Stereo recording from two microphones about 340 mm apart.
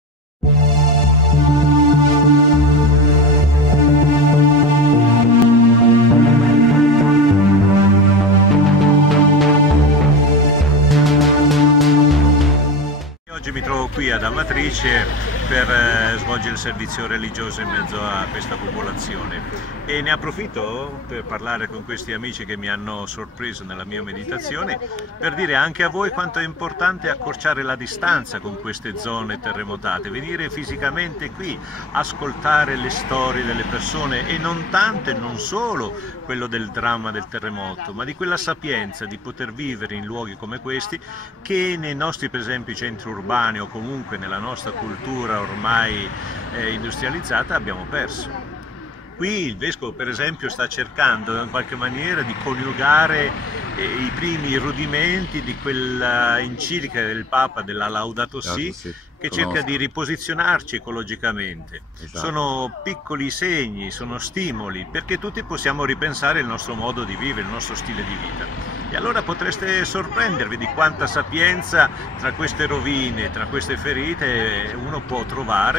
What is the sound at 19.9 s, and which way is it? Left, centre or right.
Speech, centre.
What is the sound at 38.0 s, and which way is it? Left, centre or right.
A man's voice, centre.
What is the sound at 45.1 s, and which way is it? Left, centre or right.
A man's voice, centre.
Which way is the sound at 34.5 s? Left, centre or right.
Centre.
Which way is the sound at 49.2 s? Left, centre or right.
Right.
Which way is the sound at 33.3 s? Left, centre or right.
Left.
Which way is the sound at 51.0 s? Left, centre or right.
Centre.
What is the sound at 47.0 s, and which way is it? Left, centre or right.
A man's voice, centre.